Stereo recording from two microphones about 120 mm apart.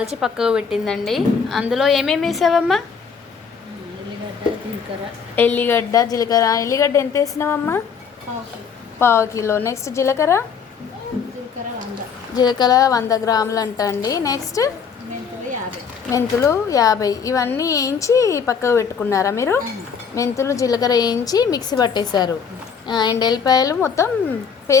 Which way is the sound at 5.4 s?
15° left (ahead or behind).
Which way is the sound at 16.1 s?
25° left (ahead or behind).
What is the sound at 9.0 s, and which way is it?
A woman's voice, 20° left (ahead or behind).